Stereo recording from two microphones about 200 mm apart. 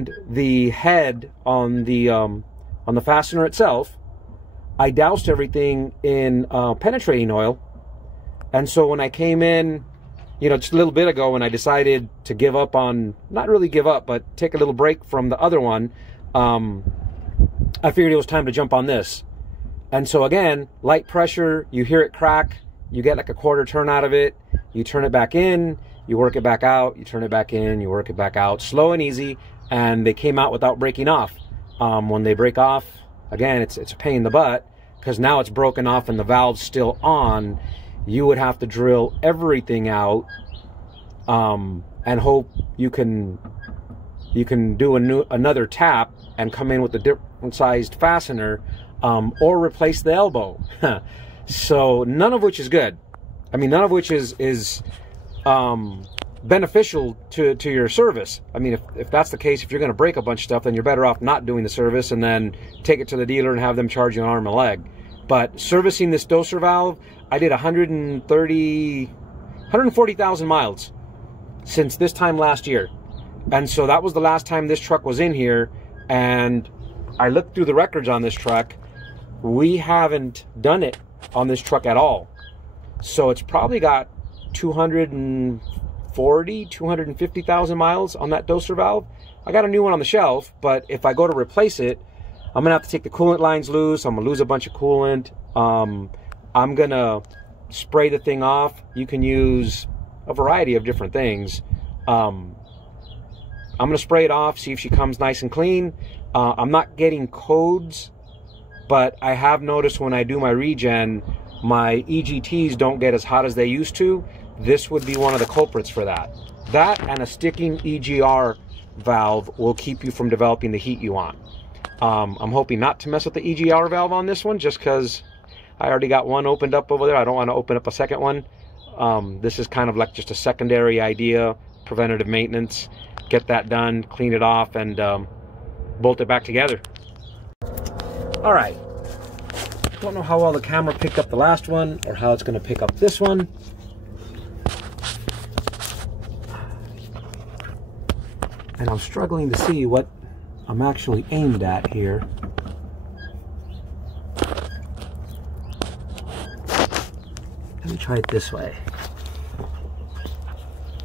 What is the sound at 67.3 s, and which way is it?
Speech, centre (ahead or behind).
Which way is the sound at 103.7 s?
Centre (ahead or behind).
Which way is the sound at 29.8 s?
15° left (ahead or behind).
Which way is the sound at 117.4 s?
5° right (ahead or behind).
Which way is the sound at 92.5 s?
Centre (ahead or behind).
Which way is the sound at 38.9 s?
10° left (ahead or behind).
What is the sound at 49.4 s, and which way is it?
Speech, 10° left (ahead or behind).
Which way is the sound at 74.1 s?
Centre (ahead or behind).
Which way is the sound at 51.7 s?
15° left (ahead or behind).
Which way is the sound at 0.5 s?
15° left (ahead or behind).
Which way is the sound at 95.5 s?
Centre (ahead or behind).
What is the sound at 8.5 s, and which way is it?
Speech, 20° left (ahead or behind).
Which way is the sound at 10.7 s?
5° left (ahead or behind).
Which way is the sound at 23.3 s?
Centre (ahead or behind).